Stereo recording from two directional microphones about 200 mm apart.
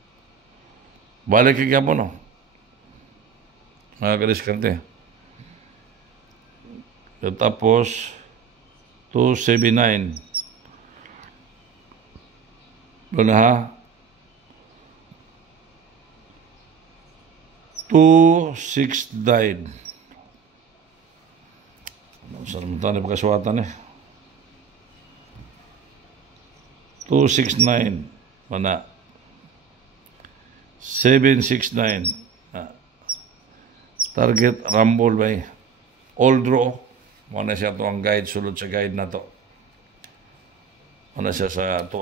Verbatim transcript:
Balik kaya po, no? Mga kadiskarte. Tapos, two seventy-nine. Doon na ha? two sixty-nine. Saan mo tayo pagkaswatan eh? two sixty-nine. Mana? seven sixty-nine. Target rumble by all draw. Mana siya to ang guide, sulod sa guide na to. Mana siya sa to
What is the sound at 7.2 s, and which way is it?
Speech, 40° right (ahead or behind).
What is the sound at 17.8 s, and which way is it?
Speech, 40° right (ahead or behind).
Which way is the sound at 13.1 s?
40° right (ahead or behind).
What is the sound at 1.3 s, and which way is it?
A man's voice, 45° right (ahead or behind).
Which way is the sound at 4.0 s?
50° right (ahead or behind).